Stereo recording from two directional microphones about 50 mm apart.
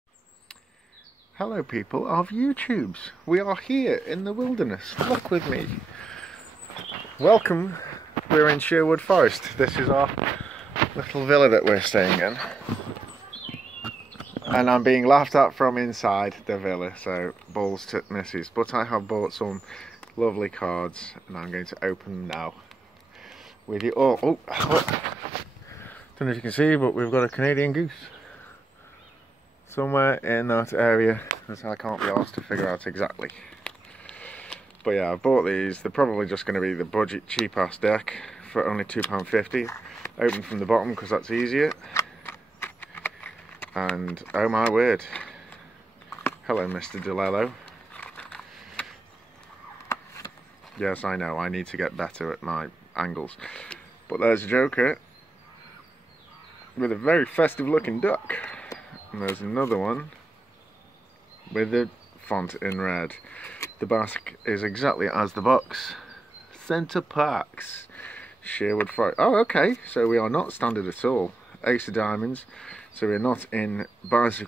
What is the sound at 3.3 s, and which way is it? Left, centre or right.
Speech, centre.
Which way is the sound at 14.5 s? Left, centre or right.
Centre.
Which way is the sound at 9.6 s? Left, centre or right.
Centre.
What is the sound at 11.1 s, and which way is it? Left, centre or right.
Speech, centre.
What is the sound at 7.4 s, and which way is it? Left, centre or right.
Speech, left.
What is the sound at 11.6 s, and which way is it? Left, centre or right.
Speech, left.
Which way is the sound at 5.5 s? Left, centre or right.
Centre.